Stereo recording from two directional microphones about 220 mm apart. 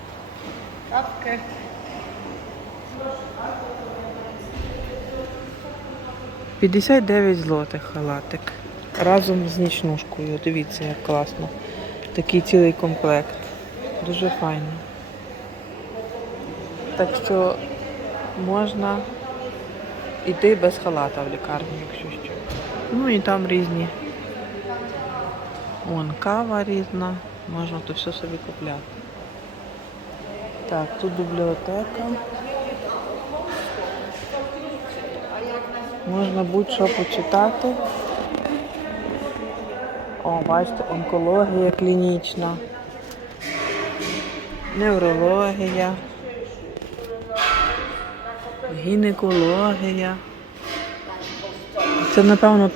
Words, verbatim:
Kawkę. п'ятдесят дев'ять злотих халатик. Разом з нічнушкою. Дивіться, як класно. Такий цілий комплект. Дуже файно. Так що можна йти без халата в лікарню, якщо що. Ну і там різні. Вон кава різна. Можна тут все собі купляти. Так, тут бібліотека. Можна будь-що почитати. О, бачите, онкологія клінічна, неврологія, гінекологія. Це, напевно,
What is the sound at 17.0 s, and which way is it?
Speech, 15° left (ahead or behind).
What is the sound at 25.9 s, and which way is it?
Speech, 10° left (ahead or behind).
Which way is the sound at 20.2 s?
10° left (ahead or behind).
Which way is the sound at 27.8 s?
25° left (ahead or behind).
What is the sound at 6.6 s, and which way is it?
Speech, 15° left (ahead or behind).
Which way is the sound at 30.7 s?
25° left (ahead or behind).